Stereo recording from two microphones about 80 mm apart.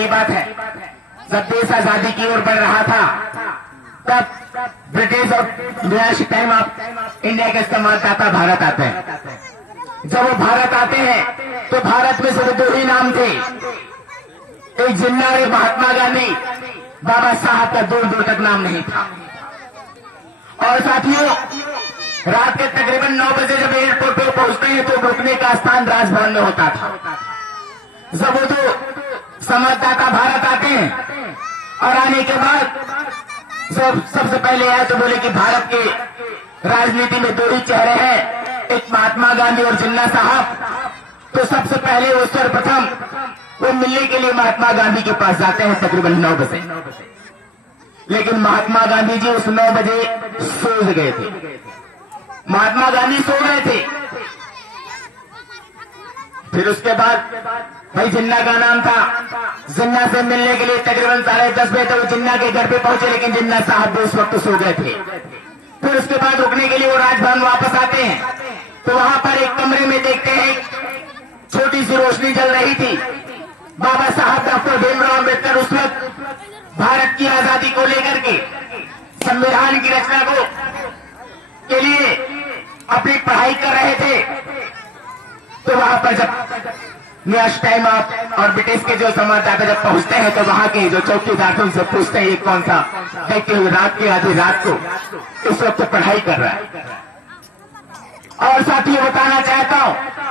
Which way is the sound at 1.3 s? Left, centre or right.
Centre.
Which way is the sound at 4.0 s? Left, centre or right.
Centre.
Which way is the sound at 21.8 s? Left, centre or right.
Left.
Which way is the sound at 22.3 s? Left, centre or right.
Centre.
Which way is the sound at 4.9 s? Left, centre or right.
Centre.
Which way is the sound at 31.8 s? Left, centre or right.
Centre.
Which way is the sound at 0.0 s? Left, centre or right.
Centre.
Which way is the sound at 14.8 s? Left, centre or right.
Centre.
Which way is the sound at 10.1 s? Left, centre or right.
Centre.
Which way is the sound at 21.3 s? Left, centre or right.
Left.